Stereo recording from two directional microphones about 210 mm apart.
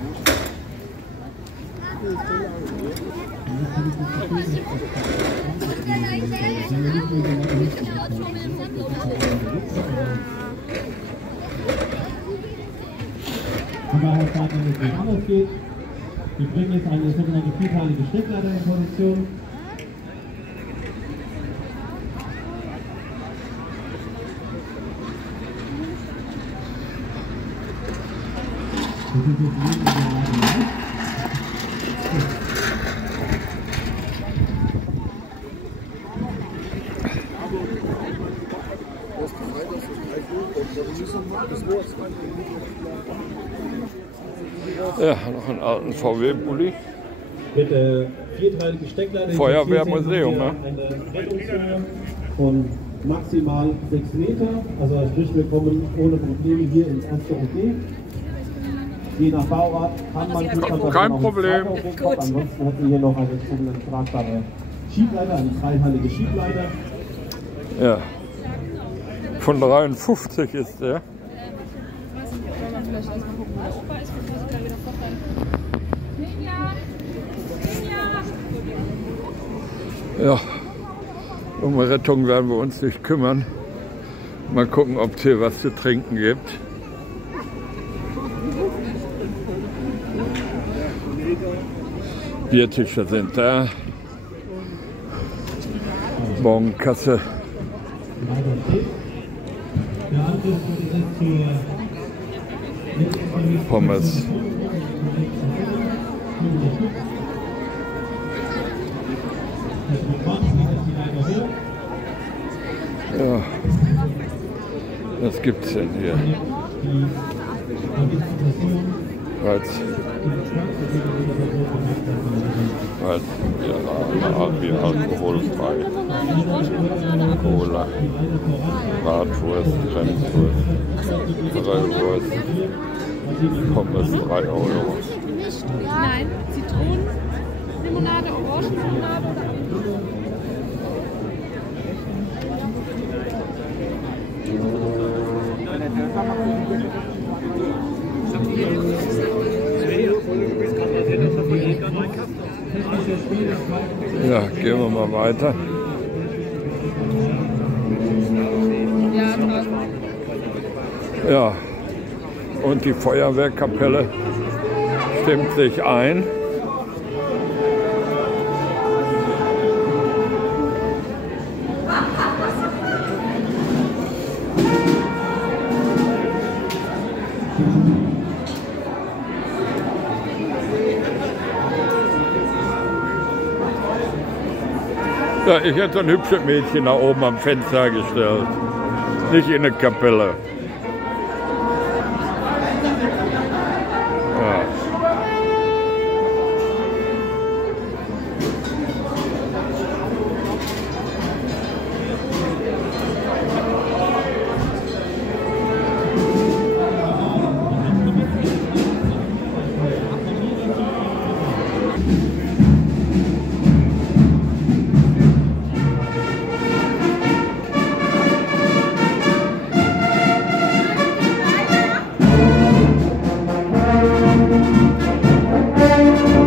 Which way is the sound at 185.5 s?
Centre (ahead or behind).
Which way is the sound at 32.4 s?
55° left (ahead or behind).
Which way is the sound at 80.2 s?
25° right (ahead or behind).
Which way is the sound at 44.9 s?
Centre (ahead or behind).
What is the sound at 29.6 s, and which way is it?
Vehicle, 5° right (ahead or behind).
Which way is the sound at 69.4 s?
5° left (ahead or behind).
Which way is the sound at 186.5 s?
15° right (ahead or behind).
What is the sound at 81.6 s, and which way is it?
Speech, 15° right (ahead or behind).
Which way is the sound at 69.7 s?
20° left (ahead or behind).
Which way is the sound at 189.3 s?
10° left (ahead or behind).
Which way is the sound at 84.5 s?
5° right (ahead or behind).